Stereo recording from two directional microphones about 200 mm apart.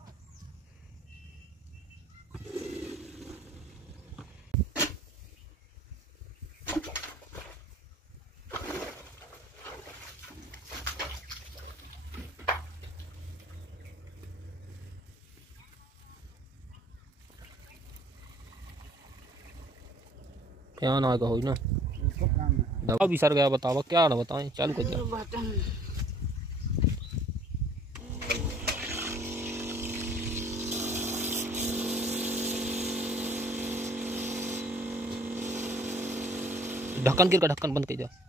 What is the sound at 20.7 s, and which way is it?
Speech, 20° right (ahead or behind).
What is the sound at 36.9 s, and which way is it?
Speech, 15° right (ahead or behind).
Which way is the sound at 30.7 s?
35° right (ahead or behind).